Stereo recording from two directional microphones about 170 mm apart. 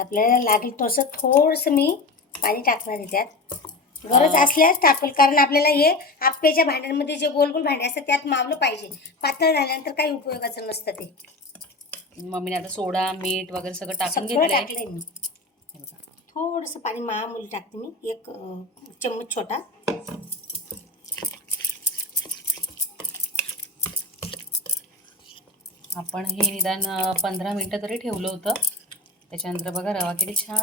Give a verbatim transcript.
आपल्याला लागेल तसं थोडंसं मी पाणी टाकणार आहे त्यात. गरज असल्यास टाकल, कारण आपल्याला हे आप्याच्या भांड्यांमध्ये जे गोल गोल भांडे असतात त्यात मावलं पाहिजे. पातळ झाल्यानंतर काही उपयोगाचं नसतं ते. मम्मीने आता सोडा मीठ वगैरे सगळं टाकून घेतलंय मी. थोडंसं पाणी मामूली टाकते मी, एक चम्मच छोटा. आपण हे निदान पंधरा मिनिटं तरी ठेवलं होतं. त्याच्यानंतर बघा रवा किती छान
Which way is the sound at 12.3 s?
5° left (ahead or behind).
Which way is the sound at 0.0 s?
55° left (ahead or behind).